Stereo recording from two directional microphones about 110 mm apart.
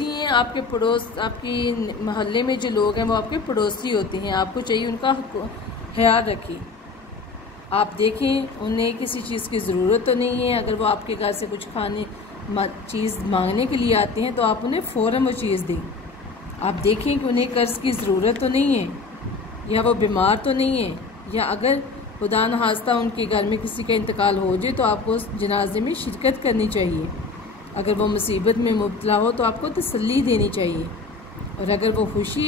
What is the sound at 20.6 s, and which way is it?
A woman's voice, 70° left (ahead or behind).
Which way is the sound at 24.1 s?
55° left (ahead or behind).